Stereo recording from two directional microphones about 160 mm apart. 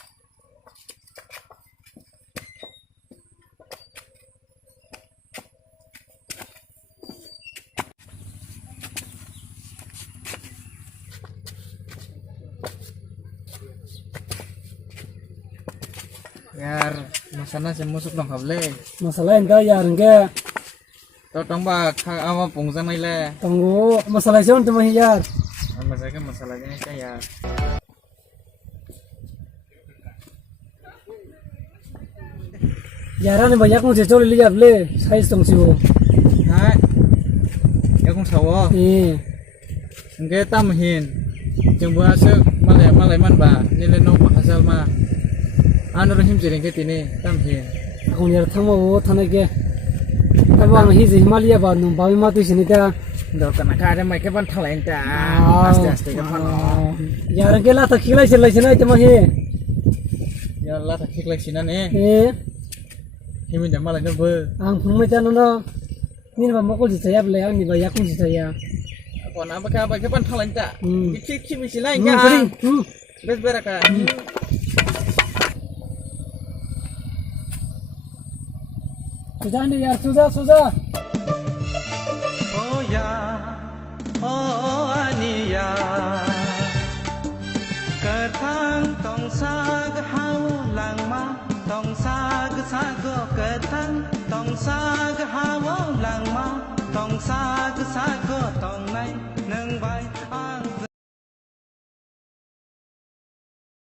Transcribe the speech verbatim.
यार masana se musuk dong kable masalah enda यार enggak to tongba ama pungsa maile tonggo masalah jon tuh यार masalah masalahnya itu ya yaran banyak mau jejol li kable size tong siwo ha ya kong sawo eh enggak tamhin jeung buasa malai malai man ba nilai no mahasal ma anu rahim jering ke tini tamhin aku nyar thamo thane ke abang hi je himalaya ba nu ba ma tu sini ta dor kana ka re mai ke ban thalain ta aste aste ke pan yar ke la ta khilai chelai sina ite ma he ya la ta khilai sina ne eh himin da malai no be ang phumai ta no no ni ba mo ko ji sayap le ang ni ba yak ko ji saya ko na ba ka ba ke ban thalain ta ki ki mi silai nga bes beraka sudah nih यार sudah sudah oh ya oh ania ketang tong sag hau lang ma tong sag sago ketang tong sag hau lang ma tong sag sago tong nai nang bai ang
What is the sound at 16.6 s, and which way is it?
Speech, 5° left (ahead or behind).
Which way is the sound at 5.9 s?
10° left (ahead or behind).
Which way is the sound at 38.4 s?
5° left (ahead or behind).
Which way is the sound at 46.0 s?
Centre (ahead or behind).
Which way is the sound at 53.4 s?
15° left (ahead or behind).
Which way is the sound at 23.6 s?
20° right (ahead or behind).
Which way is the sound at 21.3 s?
Centre (ahead or behind).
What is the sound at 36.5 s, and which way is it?
Speech, centre (ahead or behind).